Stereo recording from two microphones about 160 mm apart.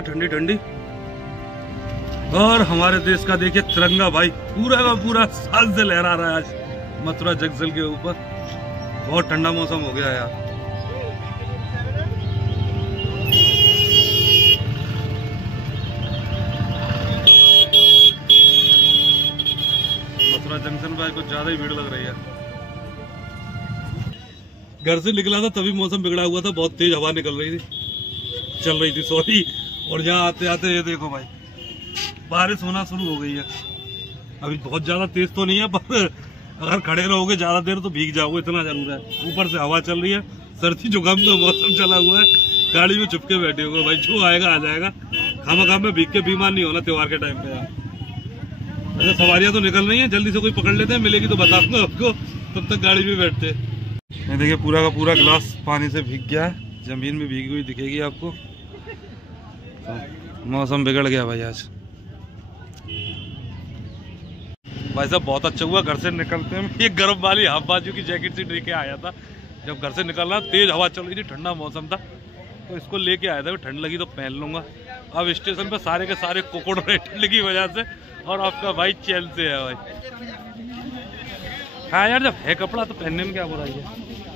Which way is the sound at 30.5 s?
Centre (ahead or behind).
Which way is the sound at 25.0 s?
40° right (ahead or behind).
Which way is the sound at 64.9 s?
Centre (ahead or behind).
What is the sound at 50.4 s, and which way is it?
A man's voice, 50° right (ahead or behind).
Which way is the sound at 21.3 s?
25° left (ahead or behind).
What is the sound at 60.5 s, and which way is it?
Speech, 5° right (ahead or behind).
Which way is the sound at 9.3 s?
15° left (ahead or behind).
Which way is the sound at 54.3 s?
15° left (ahead or behind).